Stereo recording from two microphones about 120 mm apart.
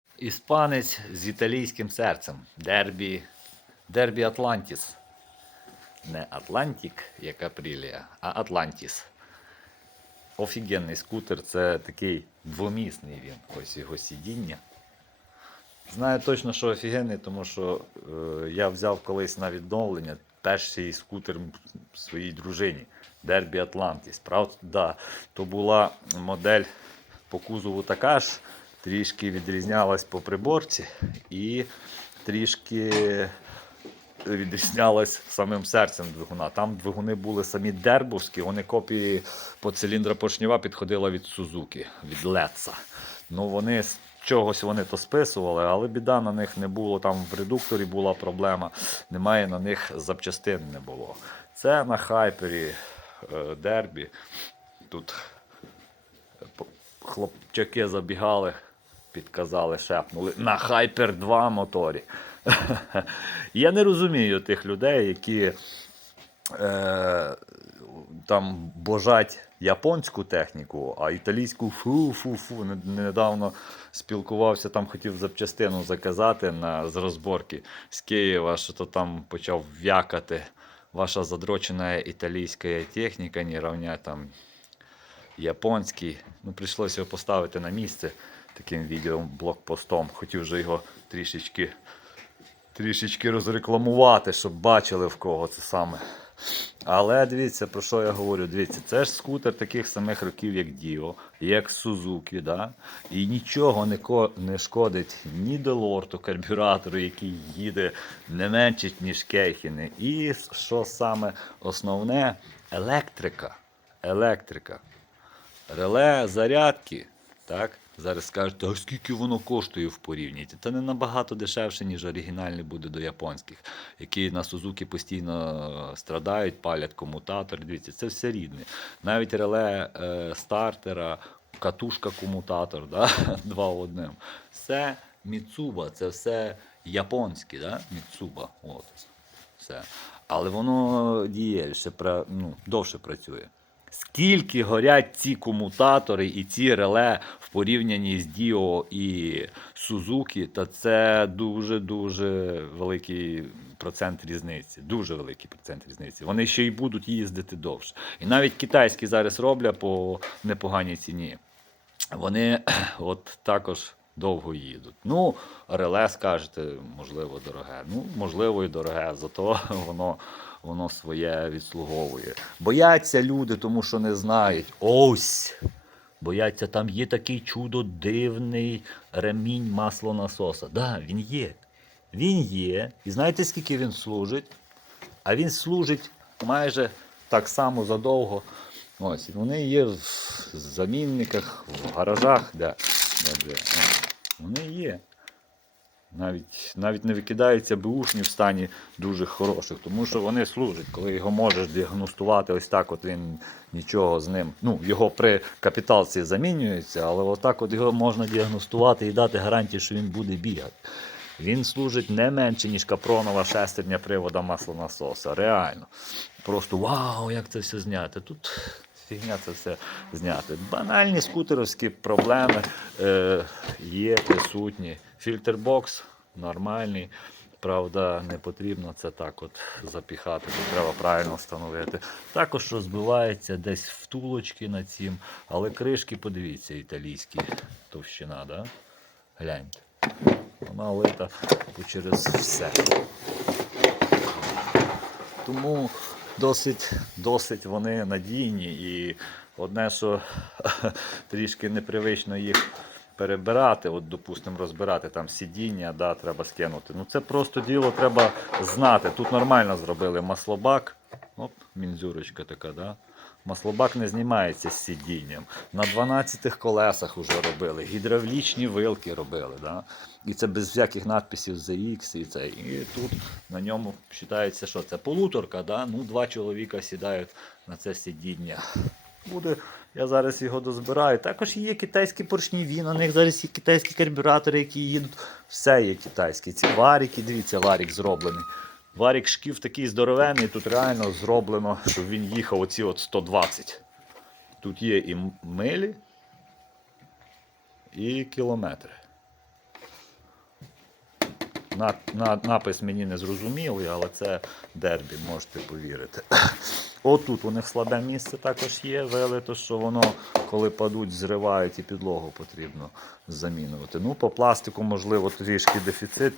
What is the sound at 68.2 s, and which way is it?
A man's voice, 20° right (ahead or behind).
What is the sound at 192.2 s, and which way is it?
Speech, 35° right (ahead or behind).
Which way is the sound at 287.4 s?
40° right (ahead or behind).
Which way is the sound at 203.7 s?
25° right (ahead or behind).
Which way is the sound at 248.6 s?
10° right (ahead or behind).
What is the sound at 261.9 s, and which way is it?
Speech, 10° right (ahead or behind).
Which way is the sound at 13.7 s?
15° right (ahead or behind).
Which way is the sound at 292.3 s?
Centre (ahead or behind).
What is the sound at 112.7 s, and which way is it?
Speech, 10° right (ahead or behind).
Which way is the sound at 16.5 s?
10° right (ahead or behind).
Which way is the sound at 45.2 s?
15° right (ahead or behind).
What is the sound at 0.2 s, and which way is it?
Speech, 15° right (ahead or behind).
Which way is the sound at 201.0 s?
35° right (ahead or behind).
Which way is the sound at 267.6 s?
20° right (ahead or behind).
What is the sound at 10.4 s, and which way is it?
Speech, 15° right (ahead or behind).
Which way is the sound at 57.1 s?
20° right (ahead or behind).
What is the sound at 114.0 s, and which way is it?
Speech, 15° right (ahead or behind).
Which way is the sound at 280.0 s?
15° right (ahead or behind).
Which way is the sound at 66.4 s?
25° right (ahead or behind).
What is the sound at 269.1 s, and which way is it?
Speech, 35° right (ahead or behind).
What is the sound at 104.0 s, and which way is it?
Speech, 35° right (ahead or behind).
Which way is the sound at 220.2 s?
25° right (ahead or behind).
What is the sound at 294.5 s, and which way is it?
Speech, 10° right (ahead or behind).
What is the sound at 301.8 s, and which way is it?
Speech, 10° right (ahead or behind).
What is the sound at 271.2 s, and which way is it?
Speech, 35° right (ahead or behind).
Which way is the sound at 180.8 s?
10° right (ahead or behind).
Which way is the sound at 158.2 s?
10° right (ahead or behind).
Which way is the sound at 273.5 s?
15° right (ahead or behind).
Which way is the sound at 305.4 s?
30° right (ahead or behind).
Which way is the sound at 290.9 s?
40° right (ahead or behind).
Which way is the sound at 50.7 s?
20° right (ahead or behind).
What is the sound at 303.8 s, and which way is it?
Speech, 20° right (ahead or behind).